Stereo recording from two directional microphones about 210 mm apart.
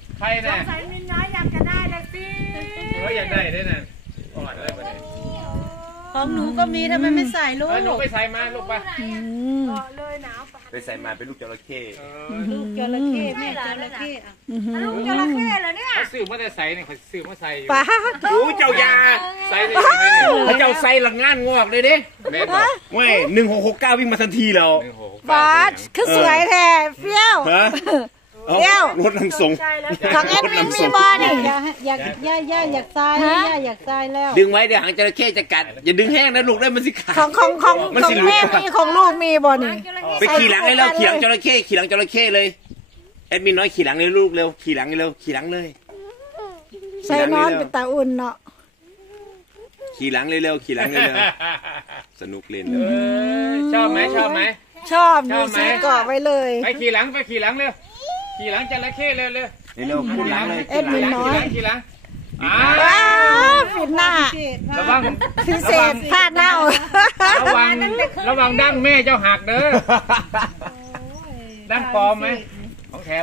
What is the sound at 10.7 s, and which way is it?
Speech, 15° left (ahead or behind).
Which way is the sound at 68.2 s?
35° left (ahead or behind).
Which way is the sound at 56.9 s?
50° left (ahead or behind).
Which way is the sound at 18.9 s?
50° left (ahead or behind).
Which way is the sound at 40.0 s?
60° left (ahead or behind).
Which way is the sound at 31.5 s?
25° right (ahead or behind).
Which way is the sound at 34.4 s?
55° left (ahead or behind).